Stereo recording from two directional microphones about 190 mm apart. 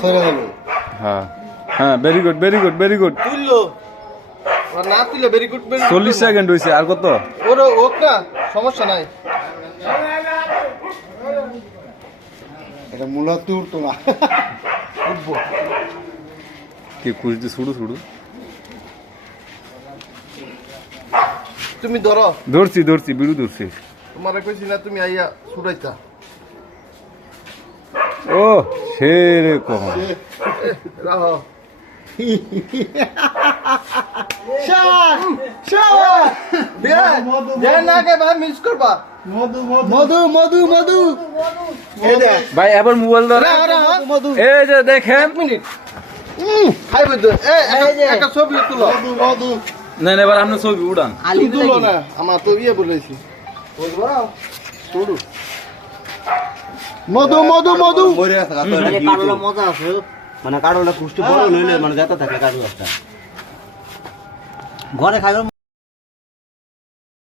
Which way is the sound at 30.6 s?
55° right (ahead or behind).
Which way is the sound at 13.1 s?
45° right (ahead or behind).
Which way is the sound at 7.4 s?
35° right (ahead or behind).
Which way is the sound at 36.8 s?
35° right (ahead or behind).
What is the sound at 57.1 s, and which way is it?
A man's voice, 25° left (ahead or behind).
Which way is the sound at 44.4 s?
15° right (ahead or behind).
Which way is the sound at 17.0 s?
15° right (ahead or behind).